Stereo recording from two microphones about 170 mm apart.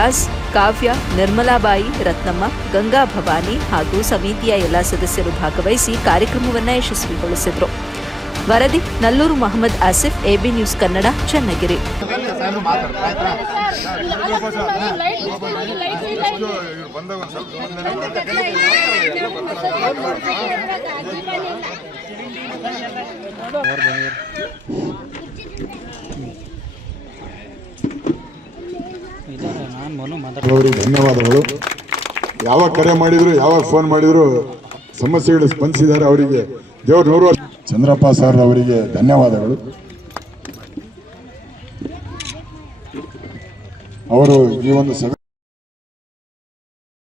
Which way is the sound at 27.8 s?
50° left (ahead or behind).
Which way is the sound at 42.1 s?
75° right (ahead or behind).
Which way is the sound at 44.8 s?
30° right (ahead or behind).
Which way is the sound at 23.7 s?
80° right.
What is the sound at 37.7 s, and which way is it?
A man's voice, 30° right (ahead or behind).